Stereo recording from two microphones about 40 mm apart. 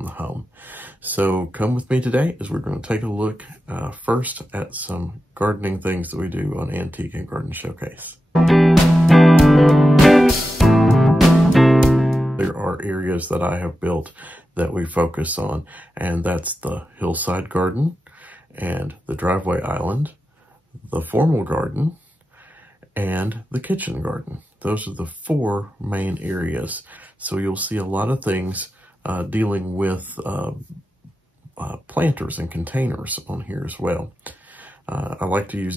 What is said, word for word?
the home. So come with me today as we're going to take a look uh, first at some gardening things that we do on Antique and Garden Showcase. There are areas that I have built that we focus on, and that's the hillside garden and the driveway island, the formal garden, and the kitchen garden. Those are the four main areas. So you'll see a lot of things uh, dealing with uh, uh, planters and containers on here as well. Uh, I like to use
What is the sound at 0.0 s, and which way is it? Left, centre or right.
Gasp, right.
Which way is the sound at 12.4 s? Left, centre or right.
Right.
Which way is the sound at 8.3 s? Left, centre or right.
Centre.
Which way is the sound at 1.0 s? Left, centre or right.
Right.